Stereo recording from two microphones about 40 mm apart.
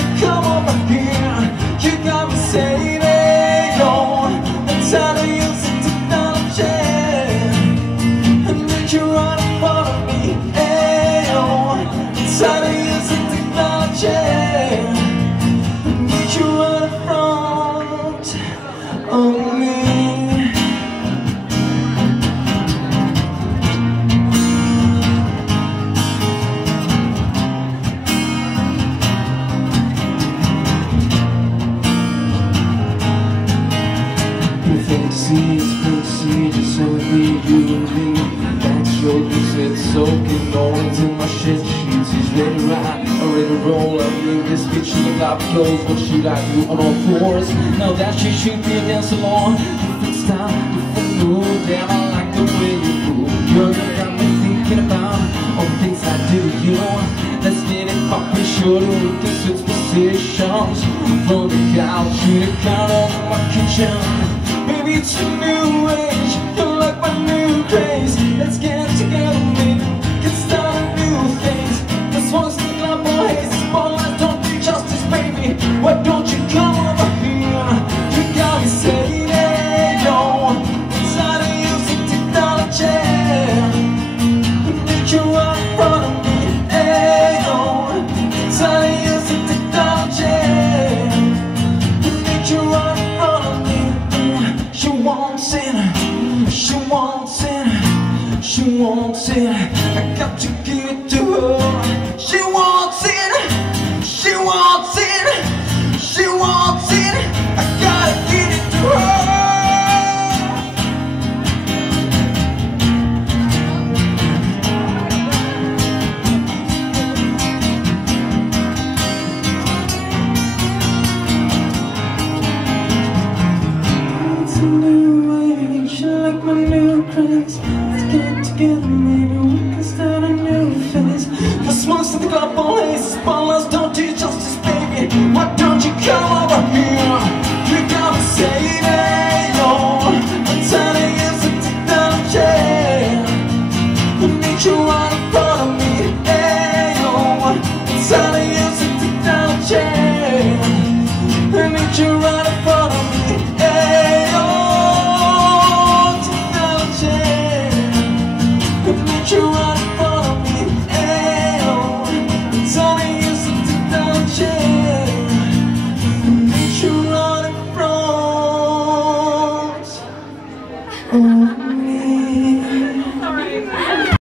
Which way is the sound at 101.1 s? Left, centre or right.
Right.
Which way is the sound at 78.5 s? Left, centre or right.
Centre.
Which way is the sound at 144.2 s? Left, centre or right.
Centre.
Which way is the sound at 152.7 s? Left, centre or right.
Centre.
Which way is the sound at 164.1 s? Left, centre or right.
Centre.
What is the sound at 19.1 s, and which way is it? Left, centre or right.
Music, centre.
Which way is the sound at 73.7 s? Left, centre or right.
Centre.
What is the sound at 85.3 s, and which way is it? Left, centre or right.
Music, centre.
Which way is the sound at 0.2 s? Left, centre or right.
Centre.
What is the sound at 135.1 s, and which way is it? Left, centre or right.
Music, centre.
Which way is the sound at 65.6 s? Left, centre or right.
Centre.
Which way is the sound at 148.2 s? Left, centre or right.
Centre.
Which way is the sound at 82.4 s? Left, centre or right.
Centre.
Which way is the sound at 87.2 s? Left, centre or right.
Centre.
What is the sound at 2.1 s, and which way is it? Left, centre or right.
Music, centre.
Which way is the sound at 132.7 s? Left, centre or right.
Centre.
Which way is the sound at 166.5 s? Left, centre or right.
Centre.